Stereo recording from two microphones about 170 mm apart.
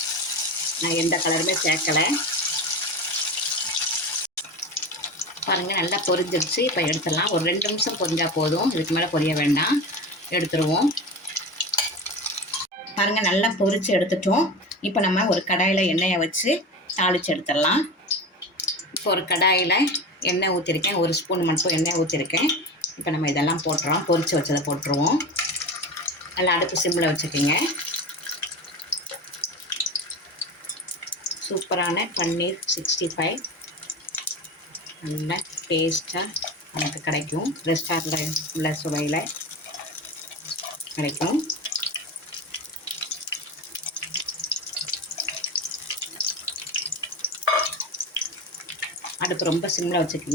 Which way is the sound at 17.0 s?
45° left (ahead or behind).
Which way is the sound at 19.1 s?
70° left (ahead or behind).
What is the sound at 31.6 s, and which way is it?
Speech, 85° left.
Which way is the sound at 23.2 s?
85° left.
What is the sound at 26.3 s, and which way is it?
Speech, 85° left.